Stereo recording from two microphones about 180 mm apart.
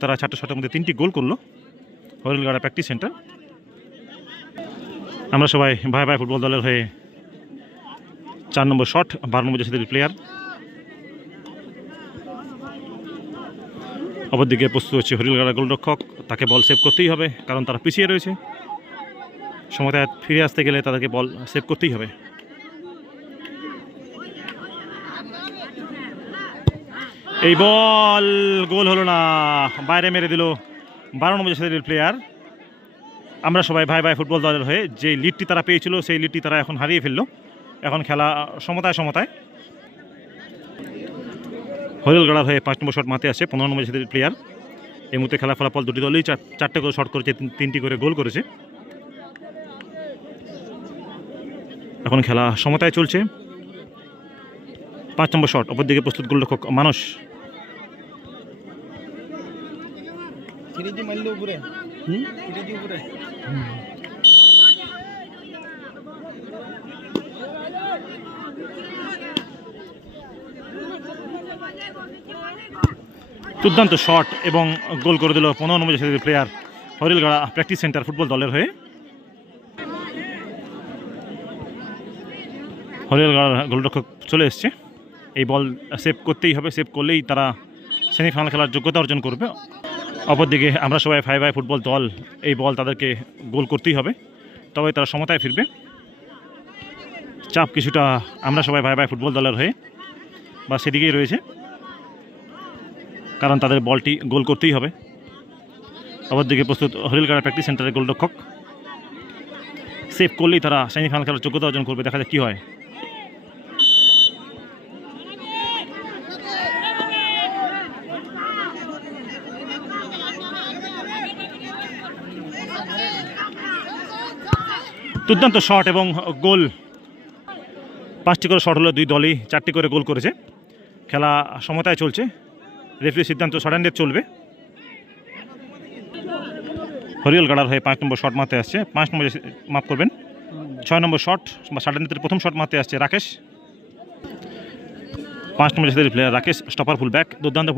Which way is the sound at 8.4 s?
Centre (ahead or behind).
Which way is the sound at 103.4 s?
Centre (ahead or behind).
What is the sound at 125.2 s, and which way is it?
Speech, centre (ahead or behind).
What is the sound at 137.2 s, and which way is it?
A man's voice, 10° right (ahead or behind).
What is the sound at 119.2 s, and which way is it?
Chatter, 60° right (ahead or behind).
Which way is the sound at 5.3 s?
Centre (ahead or behind).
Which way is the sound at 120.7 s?
60° right (ahead or behind).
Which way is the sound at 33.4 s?
Centre (ahead or behind).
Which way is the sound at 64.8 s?
70° right (ahead or behind).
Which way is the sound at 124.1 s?
25° right (ahead or behind).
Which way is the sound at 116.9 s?
45° right (ahead or behind).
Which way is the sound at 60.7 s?
50° right (ahead or behind).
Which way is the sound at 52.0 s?
Centre (ahead or behind).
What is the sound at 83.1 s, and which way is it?
A man's voice, centre (ahead or behind).